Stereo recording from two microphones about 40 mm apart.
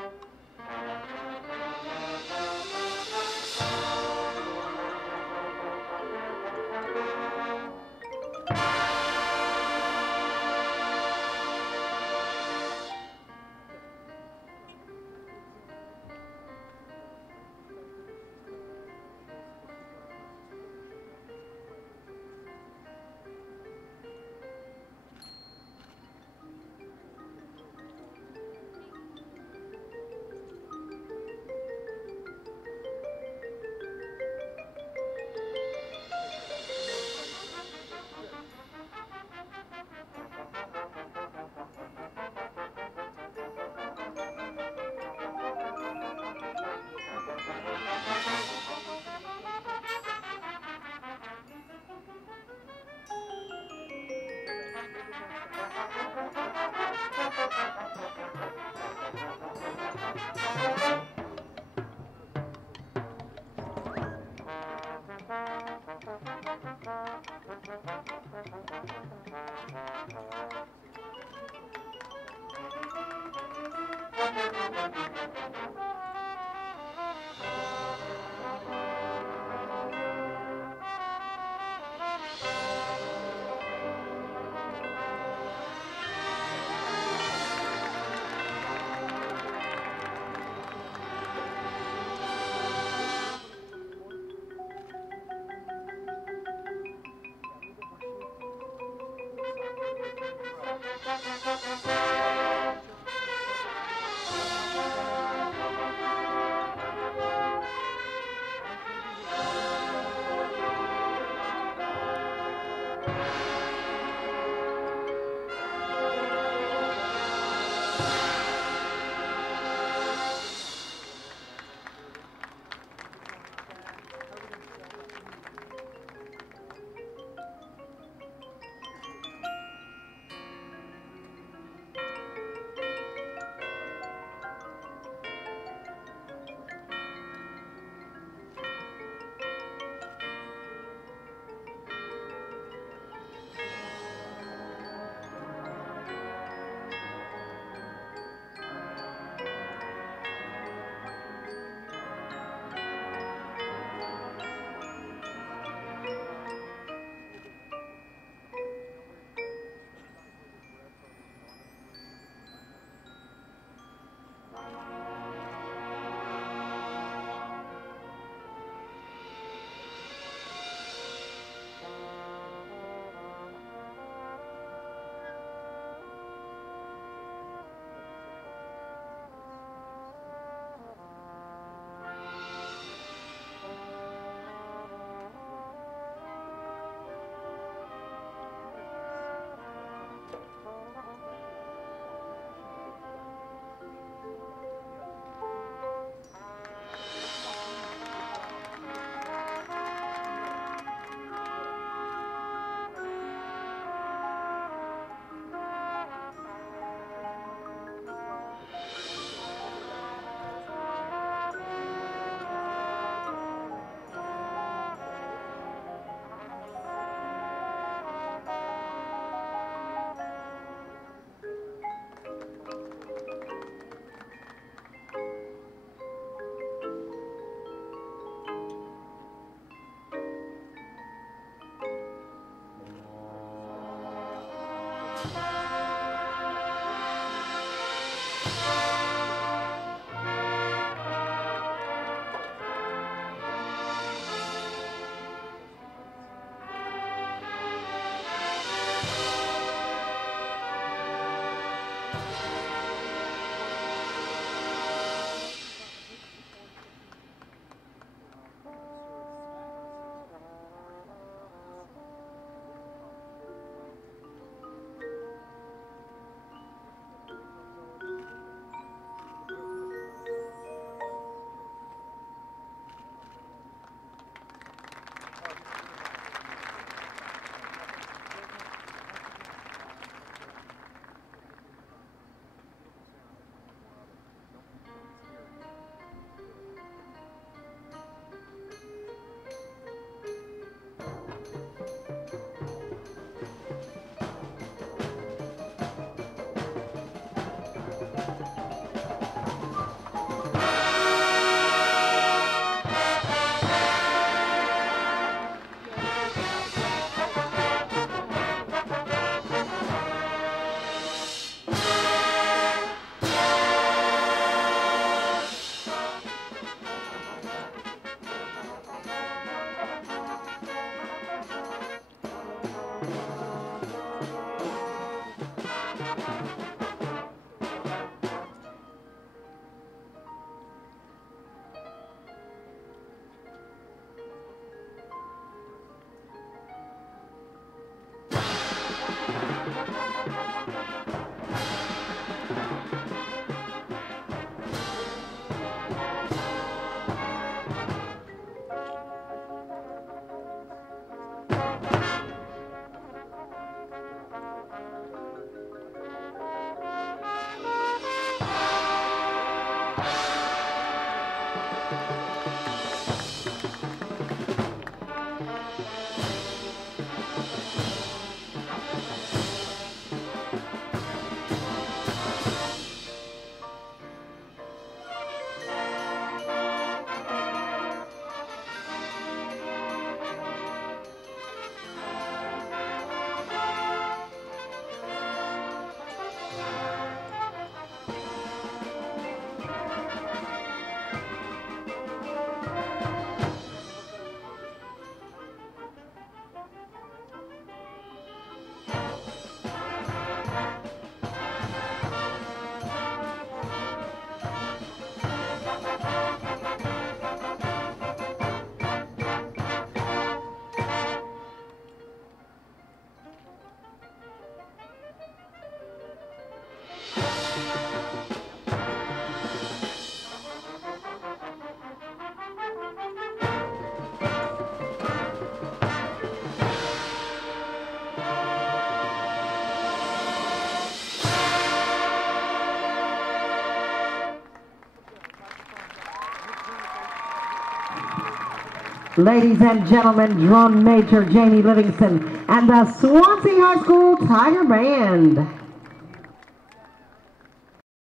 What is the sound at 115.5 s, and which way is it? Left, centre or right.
Music, centre.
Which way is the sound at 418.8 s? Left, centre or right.
Left.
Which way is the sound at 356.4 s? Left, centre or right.
Centre.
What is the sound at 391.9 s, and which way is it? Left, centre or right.
Music, centre.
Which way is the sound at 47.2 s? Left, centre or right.
Centre.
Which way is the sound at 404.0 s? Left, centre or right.
Centre.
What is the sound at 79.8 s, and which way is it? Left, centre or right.
Music, centre.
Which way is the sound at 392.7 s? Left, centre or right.
Left.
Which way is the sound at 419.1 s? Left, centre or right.
Centre.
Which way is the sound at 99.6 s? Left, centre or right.
Centre.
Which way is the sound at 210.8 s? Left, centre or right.
Centre.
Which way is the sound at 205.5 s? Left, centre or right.
Left.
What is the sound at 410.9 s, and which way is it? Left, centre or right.
Music, left.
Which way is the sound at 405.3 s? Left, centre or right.
Centre.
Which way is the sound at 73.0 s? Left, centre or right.
Centre.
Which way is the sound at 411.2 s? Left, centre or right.
Centre.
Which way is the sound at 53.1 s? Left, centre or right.
Centre.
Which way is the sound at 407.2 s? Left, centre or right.
Centre.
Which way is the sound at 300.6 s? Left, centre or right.
Centre.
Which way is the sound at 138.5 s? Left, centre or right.
Centre.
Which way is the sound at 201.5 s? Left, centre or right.
Left.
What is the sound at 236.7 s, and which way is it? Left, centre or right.
Music, centre.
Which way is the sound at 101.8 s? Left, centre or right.
Centre.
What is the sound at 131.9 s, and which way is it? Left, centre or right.
Music, centre.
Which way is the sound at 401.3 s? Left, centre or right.
Left.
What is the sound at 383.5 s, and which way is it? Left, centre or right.
Music, centre.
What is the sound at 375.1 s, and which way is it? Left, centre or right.
Music, centre.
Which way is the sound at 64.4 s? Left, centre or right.
Centre.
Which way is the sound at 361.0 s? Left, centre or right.
Centre.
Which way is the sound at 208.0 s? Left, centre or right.
Centre.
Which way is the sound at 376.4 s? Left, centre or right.
Left.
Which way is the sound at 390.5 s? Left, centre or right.
Left.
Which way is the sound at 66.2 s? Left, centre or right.
Centre.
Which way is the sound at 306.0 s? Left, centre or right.
Centre.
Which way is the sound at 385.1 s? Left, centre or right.
Left.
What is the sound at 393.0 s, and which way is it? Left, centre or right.
Music, centre.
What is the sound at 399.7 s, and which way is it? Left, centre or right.
Music, left.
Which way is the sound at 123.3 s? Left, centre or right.
Left.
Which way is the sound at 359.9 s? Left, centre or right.
Centre.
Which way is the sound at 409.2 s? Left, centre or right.
Left.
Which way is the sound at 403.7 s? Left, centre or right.
Left.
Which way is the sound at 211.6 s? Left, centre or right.
Left.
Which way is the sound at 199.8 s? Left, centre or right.
Left.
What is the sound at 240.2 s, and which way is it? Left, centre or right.
Music, left.